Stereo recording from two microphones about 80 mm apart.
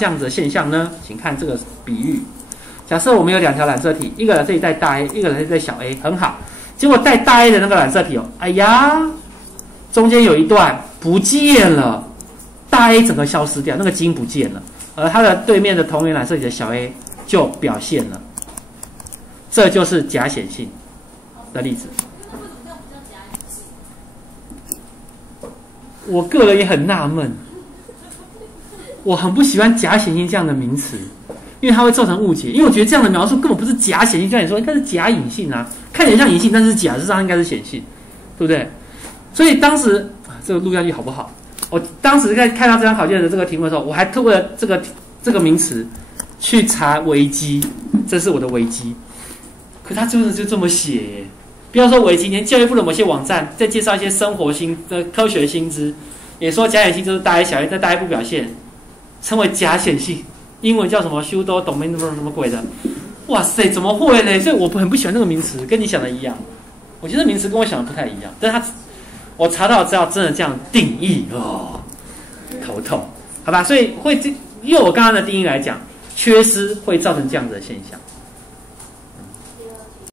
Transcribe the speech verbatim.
这样子的现象呢？请看这个比喻。假设我们有两条染色体，一个染色体带大 A， 一个染色体带小 a， 很好。结果带大 A 的那个染色体哦，哎呀，中间有一段不见了，大 A 整个消失掉，那个基因不见了，而它的对面的同源染色体的小 a 就表现了。这就是假显性的例子。我个人也很纳闷，我很不喜欢假显性这样的名词，因为它会造成误解。因为我觉得这样的描述根本不是假显性，像你说应该是假隐性啊，看起来像隐性，但是假，事实上应该是显性，对不对？所以当时这个录下去好不好？我当时在看到这张考卷的这个题目的时候，我还透过这个这个名词去查维基，这是我的维基。可他真的就这么写耶。不要说维基，连教育部的某些网站在介绍一些生活新的科学新知，也说假显性就是大 A 小 a 在大 A 不表现，称为假显性，英文叫什么 pseudo domain 什么鬼的，哇塞，怎么会呢？所以我很不喜欢这个名词，跟你想的一样。我觉得名词跟我想的不太一样，但是他我查到资料真的这样定义哦，头痛，好吧？所以会这用我刚刚的定义来讲，缺失会造成这样子的现象。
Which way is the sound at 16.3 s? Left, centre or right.
Centre.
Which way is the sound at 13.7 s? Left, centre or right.
Left.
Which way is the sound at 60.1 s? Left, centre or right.
Centre.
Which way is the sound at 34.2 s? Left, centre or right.
Left.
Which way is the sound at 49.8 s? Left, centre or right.
Centre.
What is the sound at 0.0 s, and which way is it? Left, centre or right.
Speech, centre.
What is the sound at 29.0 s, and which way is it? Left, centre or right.
A woman's voice, left.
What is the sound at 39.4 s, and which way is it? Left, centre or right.
Speech, centre.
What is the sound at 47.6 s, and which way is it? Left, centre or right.
A woman's voice, centre.